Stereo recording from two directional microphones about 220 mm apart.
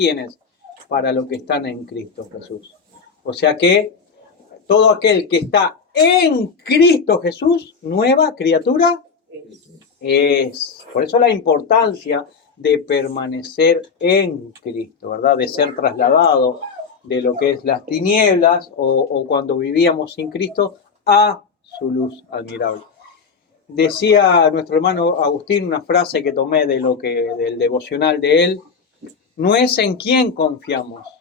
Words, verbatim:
¿quiénes? Para los que están en Cristo Jesús. O sea que todo aquel que está en Cristo Jesús, nueva criatura es. Por eso la importancia de permanecer en Cristo, ¿verdad? De ser trasladado de lo que es las tinieblas o, o cuando vivíamos sin Cristo a su luz admirable. Decía nuestro hermano Agustín una frase que tomé de lo que, del devocional de él: no es en quién confiamos,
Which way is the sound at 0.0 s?
45° left (ahead or behind).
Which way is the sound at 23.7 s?
45° left (ahead or behind).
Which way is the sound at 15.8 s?
45° left (ahead or behind).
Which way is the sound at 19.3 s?
50° left (ahead or behind).